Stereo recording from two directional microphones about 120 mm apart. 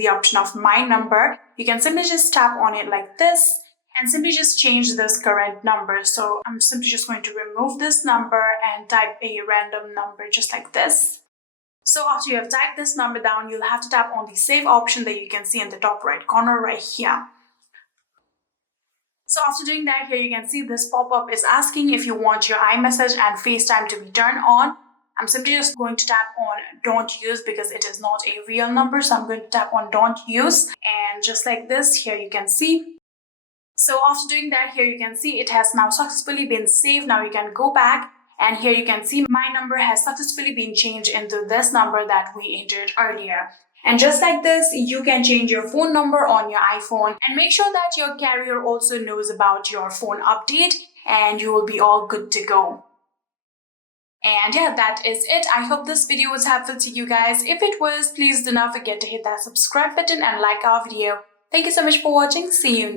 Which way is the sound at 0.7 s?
25° right (ahead or behind).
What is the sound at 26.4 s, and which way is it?
Speech, 30° right (ahead or behind).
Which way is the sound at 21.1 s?
15° right (ahead or behind).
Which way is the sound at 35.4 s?
20° right (ahead or behind).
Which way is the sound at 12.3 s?
25° right (ahead or behind).